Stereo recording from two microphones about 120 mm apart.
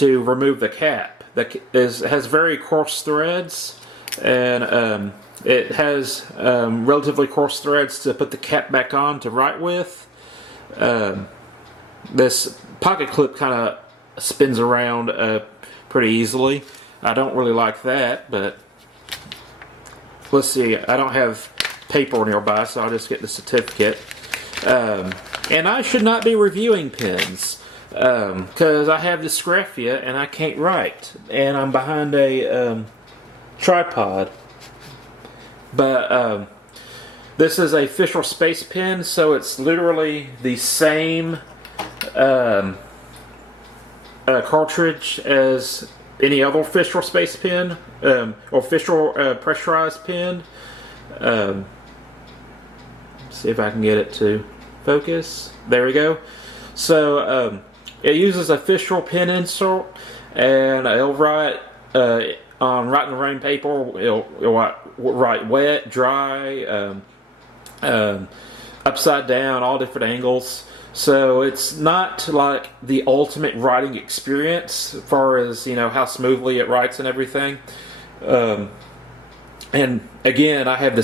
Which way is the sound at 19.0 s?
Centre (ahead or behind).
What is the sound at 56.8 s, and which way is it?
Speech, 35° right (ahead or behind).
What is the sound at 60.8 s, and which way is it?
Speech, 35° right (ahead or behind).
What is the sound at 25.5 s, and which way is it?
Speech, 45° right (ahead or behind).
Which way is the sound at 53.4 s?
35° right (ahead or behind).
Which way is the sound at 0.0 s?
45° right (ahead or behind).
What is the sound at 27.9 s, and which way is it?
Speech, 50° right (ahead or behind).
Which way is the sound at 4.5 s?
35° right (ahead or behind).